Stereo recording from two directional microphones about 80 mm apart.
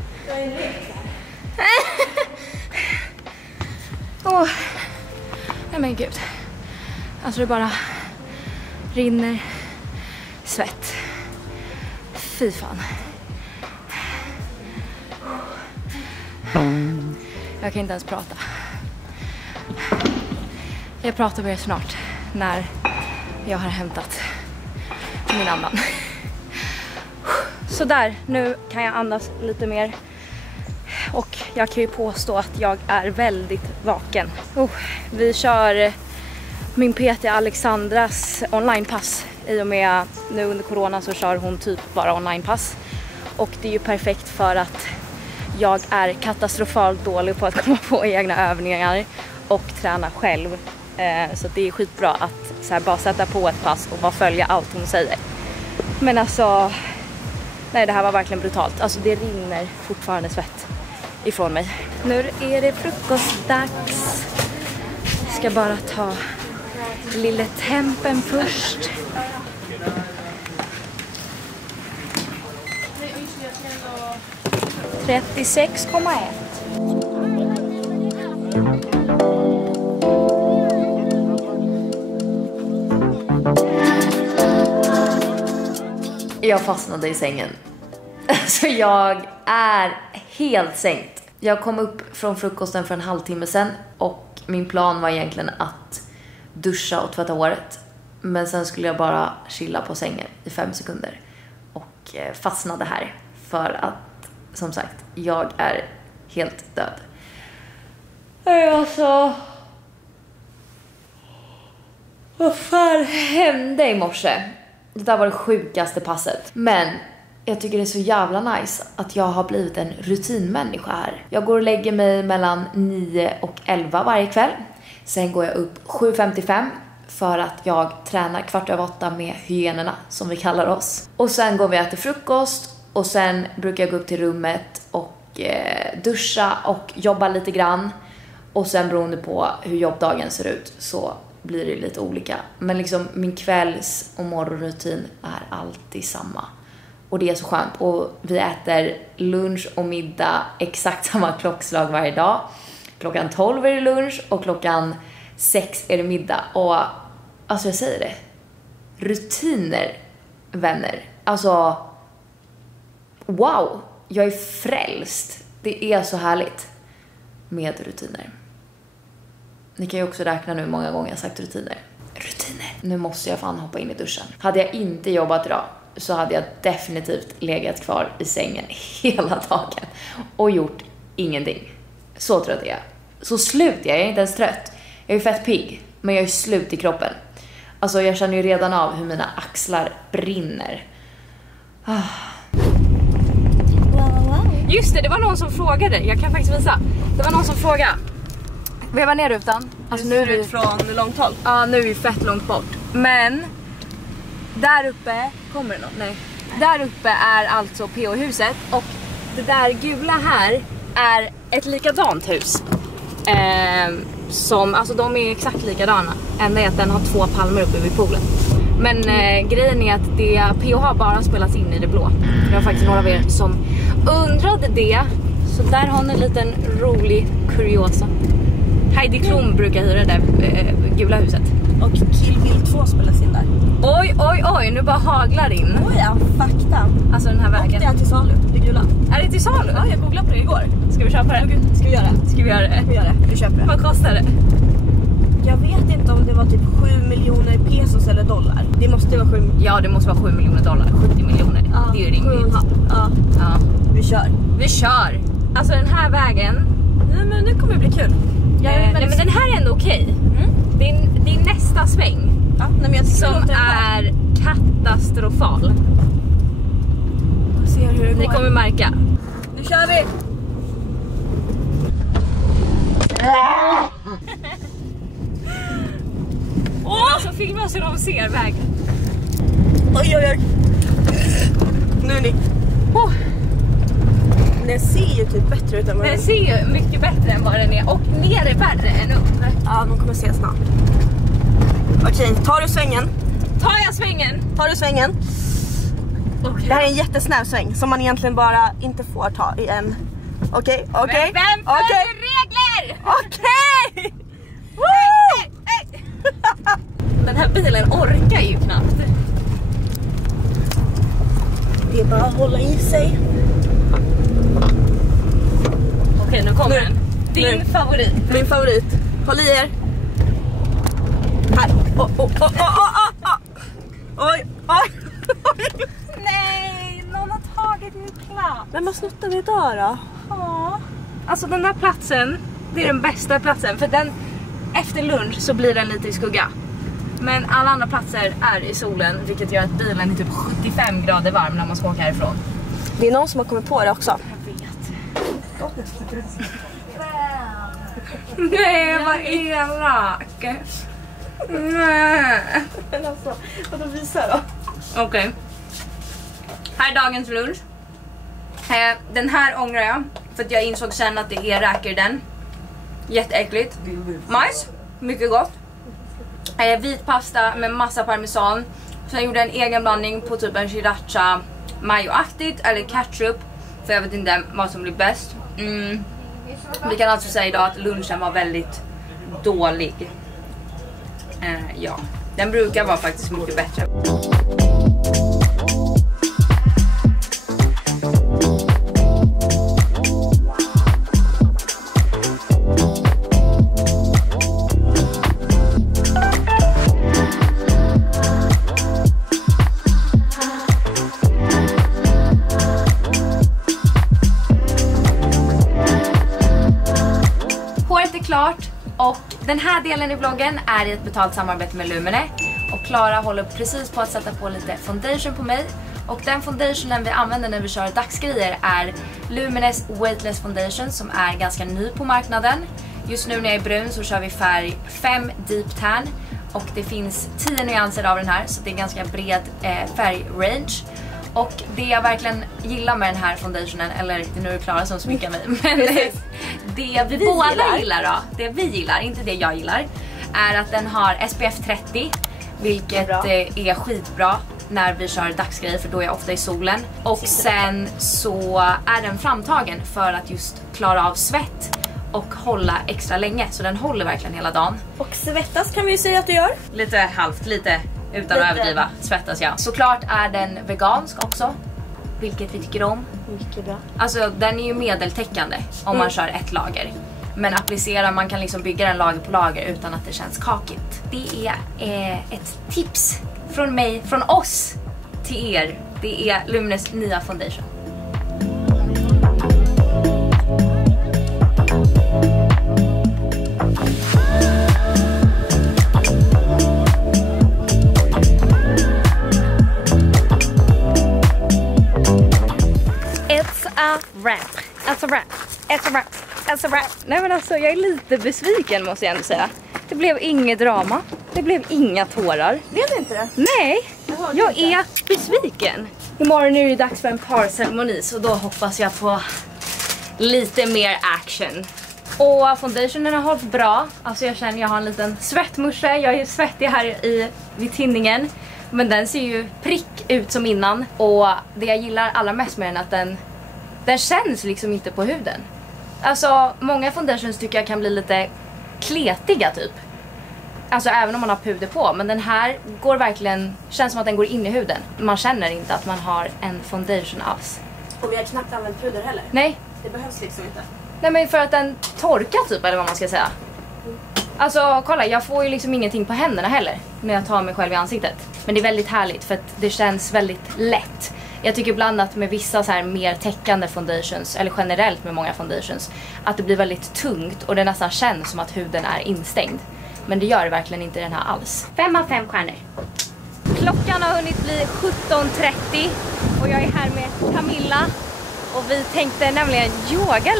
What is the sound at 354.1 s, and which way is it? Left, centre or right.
A woman's voice, centre.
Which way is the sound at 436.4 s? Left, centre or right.
Centre.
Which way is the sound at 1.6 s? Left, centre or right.
Centre.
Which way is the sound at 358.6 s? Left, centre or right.
Centre.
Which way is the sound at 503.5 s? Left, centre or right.
Centre.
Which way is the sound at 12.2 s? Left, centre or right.
Centre.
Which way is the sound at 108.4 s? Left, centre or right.
Centre.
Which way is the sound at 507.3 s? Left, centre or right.
Centre.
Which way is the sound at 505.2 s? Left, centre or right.
Centre.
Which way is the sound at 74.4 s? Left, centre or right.
Left.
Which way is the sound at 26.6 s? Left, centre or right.
Centre.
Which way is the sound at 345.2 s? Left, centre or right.
Centre.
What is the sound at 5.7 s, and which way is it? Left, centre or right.
A woman's voice, centre.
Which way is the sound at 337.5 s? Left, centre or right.
Centre.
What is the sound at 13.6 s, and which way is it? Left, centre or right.
Music, centre.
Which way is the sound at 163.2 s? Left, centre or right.
Centre.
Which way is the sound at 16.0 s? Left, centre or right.
Centre.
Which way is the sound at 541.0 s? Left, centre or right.
Centre.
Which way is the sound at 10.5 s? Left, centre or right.
Centre.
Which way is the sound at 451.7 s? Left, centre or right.
Centre.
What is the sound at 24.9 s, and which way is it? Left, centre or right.
Music, centre.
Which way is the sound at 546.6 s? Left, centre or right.
Centre.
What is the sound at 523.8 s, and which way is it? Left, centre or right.
A woman's voice, centre.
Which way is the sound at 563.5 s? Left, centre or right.
Centre.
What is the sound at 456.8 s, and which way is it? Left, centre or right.
A woman's voice, centre.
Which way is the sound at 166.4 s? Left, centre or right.
Centre.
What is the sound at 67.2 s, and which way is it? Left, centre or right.
Speech, centre.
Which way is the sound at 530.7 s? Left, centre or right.
Centre.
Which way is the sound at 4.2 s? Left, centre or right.
Centre.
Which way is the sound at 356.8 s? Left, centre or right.
Centre.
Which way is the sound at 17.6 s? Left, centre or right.
Centre.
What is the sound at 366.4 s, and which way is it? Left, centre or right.
A woman's voice, centre.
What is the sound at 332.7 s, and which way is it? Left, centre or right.
Speech, centre.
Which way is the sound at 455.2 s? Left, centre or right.
Left.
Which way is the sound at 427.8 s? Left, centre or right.
Centre.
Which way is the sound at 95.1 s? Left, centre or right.
Centre.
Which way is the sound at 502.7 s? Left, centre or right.
Right.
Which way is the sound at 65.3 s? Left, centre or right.
Centre.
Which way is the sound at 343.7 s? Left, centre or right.
Right.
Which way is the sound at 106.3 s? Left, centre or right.
Centre.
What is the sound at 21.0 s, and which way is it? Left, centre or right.
A woman's voice, centre.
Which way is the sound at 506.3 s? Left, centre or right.
Right.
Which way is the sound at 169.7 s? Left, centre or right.
Centre.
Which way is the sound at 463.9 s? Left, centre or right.
Centre.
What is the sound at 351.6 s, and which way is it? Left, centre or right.
A woman's voice, centre.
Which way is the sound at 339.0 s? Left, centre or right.
Left.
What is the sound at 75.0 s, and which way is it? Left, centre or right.
A woman's voice, centre.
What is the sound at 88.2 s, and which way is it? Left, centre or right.
A woman's voice, centre.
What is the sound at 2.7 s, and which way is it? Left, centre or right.
Music, centre.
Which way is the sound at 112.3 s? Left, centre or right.
Centre.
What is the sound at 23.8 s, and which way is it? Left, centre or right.
A woman's voice, centre.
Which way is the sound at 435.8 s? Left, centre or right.
Centre.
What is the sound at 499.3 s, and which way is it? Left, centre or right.
Speech, centre.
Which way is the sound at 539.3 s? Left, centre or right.
Centre.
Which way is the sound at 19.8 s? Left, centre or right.
Centre.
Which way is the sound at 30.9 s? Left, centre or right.
Centre.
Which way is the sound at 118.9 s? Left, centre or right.
Centre.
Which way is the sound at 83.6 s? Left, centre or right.
Centre.